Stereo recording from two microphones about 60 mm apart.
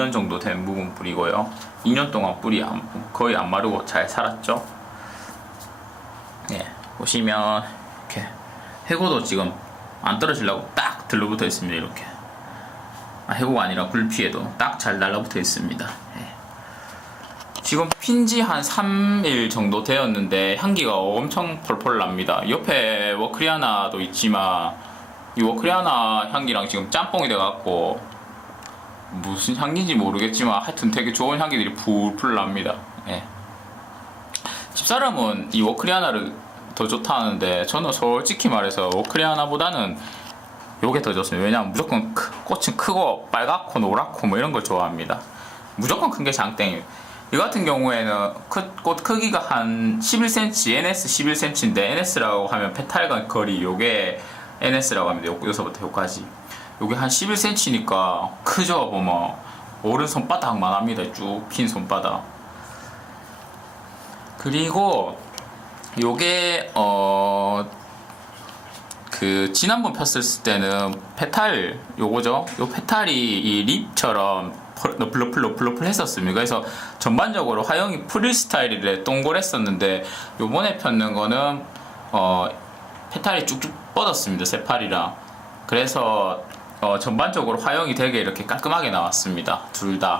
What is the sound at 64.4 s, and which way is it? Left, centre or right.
Speech, centre.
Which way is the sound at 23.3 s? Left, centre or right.
Centre.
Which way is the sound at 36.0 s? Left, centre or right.
Centre.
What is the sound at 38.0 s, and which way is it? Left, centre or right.
Speech, centre.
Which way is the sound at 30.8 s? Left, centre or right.
Centre.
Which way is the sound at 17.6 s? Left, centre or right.
Centre.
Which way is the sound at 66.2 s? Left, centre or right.
Centre.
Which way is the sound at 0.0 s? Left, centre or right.
Centre.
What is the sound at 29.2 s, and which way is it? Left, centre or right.
Speech, right.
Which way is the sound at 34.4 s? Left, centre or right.
Left.